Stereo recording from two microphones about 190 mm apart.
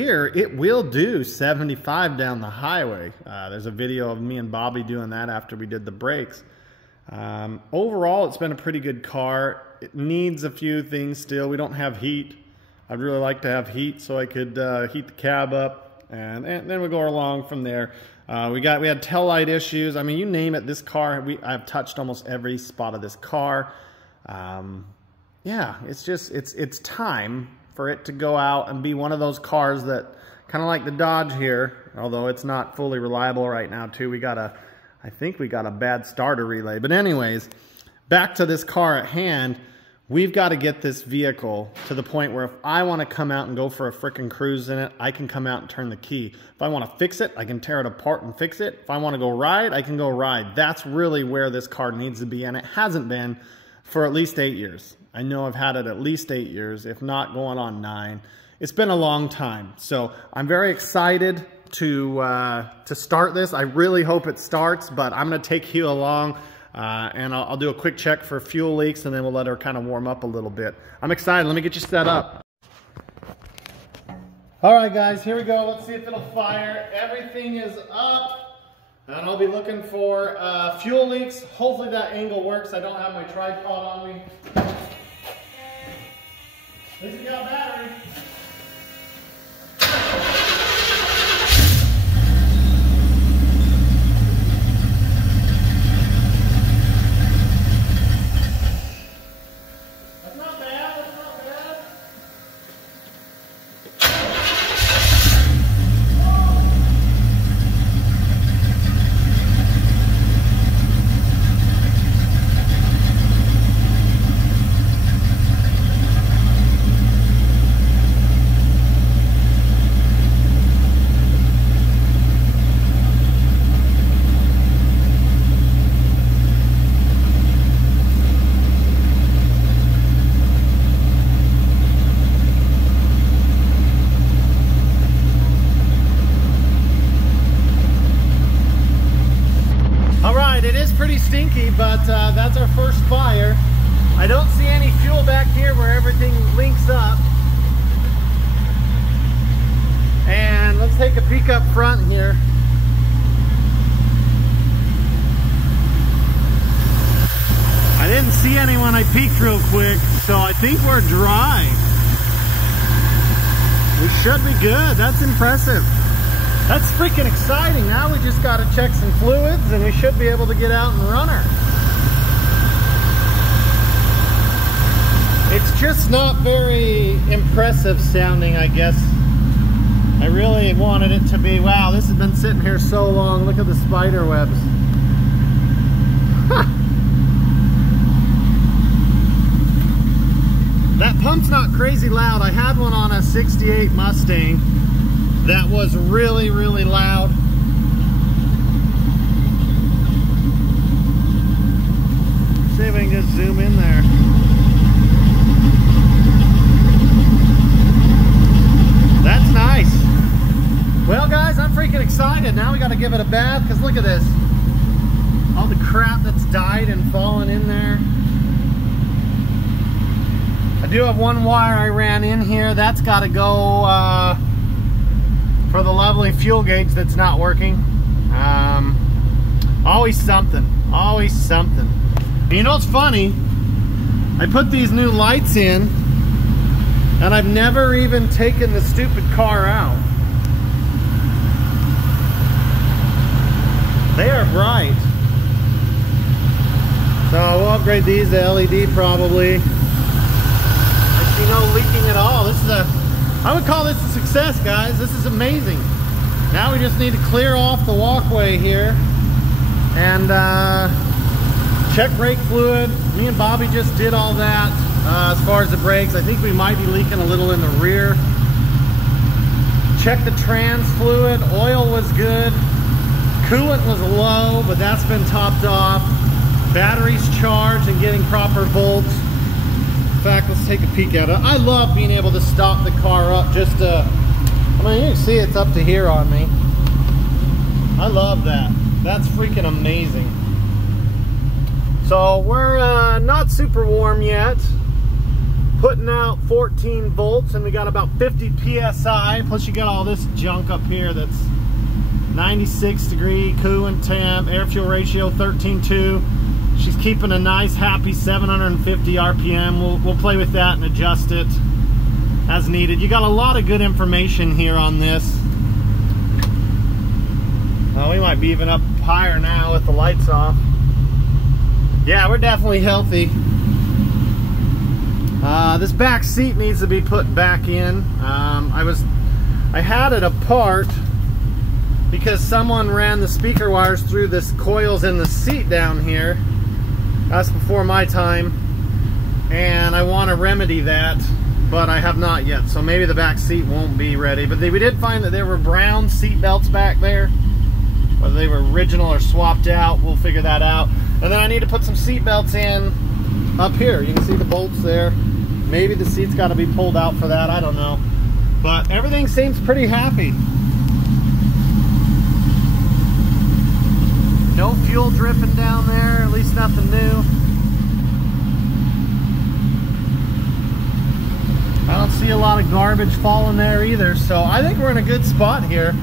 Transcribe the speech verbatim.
Here, it will do seventy-five down the highway. Uh, there's a video of me and Bobby doing that after we did the brakes. Um, overall, it's been a pretty good car. It needs a few things still. We don't have heat. I'd really like to have heat so I could uh, heat the cab up, and, and then we go along from there. Uh, we got we had tail light issues. I mean, you name it. This car, we I've touched almost every spot of this car. Um, yeah, it's just it's it's time for it to go out and be one of those cars that, kind of like the Dodge here, although it's not fully reliable right now too. We got a, I think we got a bad starter relay. But anyways, back to this car at hand. We've got to get this vehicle to the point where if I want to come out and go for a frickin' cruise in it, I can come out and turn the key. If I want to fix it, I can tear it apart and fix it. If I want to go ride, I can go ride. That's really where this car needs to be, and it hasn't been for at least eight years. I know I've had it at least eight years, if not going on nine. It's been a long time. So I'm very excited to, uh, to start this. I really hope it starts, but I'm going to take you along. Uh, and I'll, I'll do a quick check for fuel leaks, and then we'll let her kind of warm up a little bit. I'm excited. Let me get you set up. All right, guys, here we go. Let's see if it'll fire. Everything is up, and I'll be looking for uh, fuel leaks. Hopefully that angle works. I don't have my tripod on me. At least we got battery. But uh, that's our first fire. I don't see any fuel back here where everything links up. And let's take a peek up front here. I didn't see any when I peeked real quick, so I think we're dry. We should be good. That's impressive. That's freaking exciting. Now we just got to check some fluids and we should be able to get out and run her. It's just not very impressive sounding, I guess. I really wanted it to be, wow, this has been sitting here so long. Look at the spider webs. That pump's not crazy loud. I had one on a sixty-eight Mustang that was really, really loud. See if I can just Zoom in there. That's nice. Well guys, I'm freaking excited. Now we got to give it a bath because look at this. All the crap that's died and fallen in there. I do have one wire I ran in here. That's got to go uh, for the lovely fuel gauge that's not working. Um, always something. Always something. And you know what's funny? I put these new lights in and I've never even taken the stupid car out. They are bright. So we'll upgrade these to L E D probably. I see no leaking at all. This is a, I would call this a success, guys. This is amazing. Now we just need to clear off the walkway here and uh, check brake fluid. Me and Bobby just did all that uh, as far as the brakes. I think we might be leaking a little in the rear. Check the trans fluid. Oil was good. Coolant was low, but that's been topped off. Batteries charged and getting proper volts. In fact, let's take a peek at it. I love being able to stop the car up just to, I mean, you can see it's up to here on me. I love that. That's freaking amazing. So we're uh, not super warm yet. Putting out fourteen volts and we got about fifty P S I. Plus you got all this junk up here that's ninety-six degree coolant temp, air fuel ratio thirteen two. She's keeping a nice happy seven hundred fifty R P M. We'll, we'll play with that and adjust it as needed. You got a lot of good information here on this. Well, we might be even up higher now with the lights off. Yeah, we're definitely healthy. Uh, this back seat needs to be put back in. Um, I was, I had it apart because someone ran the speaker wires through this coils in the seat down here. That's before my time, and I want to remedy that, but I have not yet. So maybe the back seat won't be ready. But they, we did find that there were brown seat belts back there. Whether they were original or swapped out, we'll figure that out. And then I need to put some seat belts in up here. You can see the bolts there. Maybe the seat's got to be pulled out for that. I don't know. But everything seems pretty happy. No fuel dripping down there, at least nothing new. I don't see a lot of garbage falling there either, so I think we're in a good spot here.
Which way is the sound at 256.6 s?
5° right (ahead or behind).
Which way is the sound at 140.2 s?
15° left (ahead or behind).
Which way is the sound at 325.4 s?
30° left (ahead or behind).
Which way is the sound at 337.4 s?
Centre (ahead or behind).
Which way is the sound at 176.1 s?
35° left (ahead or behind).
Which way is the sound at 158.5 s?
30° left (ahead or behind).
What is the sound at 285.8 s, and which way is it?
Speech, 5° left (ahead or behind).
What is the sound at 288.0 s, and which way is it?
Speech, 30° left (ahead or behind).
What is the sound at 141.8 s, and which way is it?
Music, 25° left (ahead or behind).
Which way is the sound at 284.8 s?
20° left (ahead or behind).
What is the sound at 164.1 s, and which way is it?
Speech, 20° left (ahead or behind).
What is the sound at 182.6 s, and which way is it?
Speech, 15° left (ahead or behind).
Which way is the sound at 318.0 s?
50° left (ahead or behind).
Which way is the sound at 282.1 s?
20° left (ahead or behind).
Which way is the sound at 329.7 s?
10° left (ahead or behind).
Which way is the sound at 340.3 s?
15° left (ahead or behind).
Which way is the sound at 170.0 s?
10° left (ahead or behind).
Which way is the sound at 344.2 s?
15° left (ahead or behind).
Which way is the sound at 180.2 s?
30° left (ahead or behind).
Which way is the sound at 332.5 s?
25° left (ahead or behind).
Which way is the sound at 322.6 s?
25° left (ahead or behind).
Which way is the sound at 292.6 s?
15° left (ahead or behind).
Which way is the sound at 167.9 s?
20° left (ahead or behind).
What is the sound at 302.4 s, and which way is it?
Speech, 30° left (ahead or behind).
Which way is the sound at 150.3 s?
Centre (ahead or behind).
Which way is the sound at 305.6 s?
30° left (ahead or behind).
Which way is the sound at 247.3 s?
15° left (ahead or behind).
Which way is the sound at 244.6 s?
20° left (ahead or behind).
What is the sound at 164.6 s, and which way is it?
Speech, 30° left (ahead or behind).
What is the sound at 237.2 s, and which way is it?
Speech, 30° left (ahead or behind).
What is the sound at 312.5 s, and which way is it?
Speech, 40° left (ahead or behind).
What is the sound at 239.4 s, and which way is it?
Speech, 5° right (ahead or behind).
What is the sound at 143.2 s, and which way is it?
Speech, 20° left (ahead or behind).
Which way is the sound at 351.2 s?
35° left (ahead or behind).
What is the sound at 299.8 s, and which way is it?
Speech, 35° left (ahead or behind).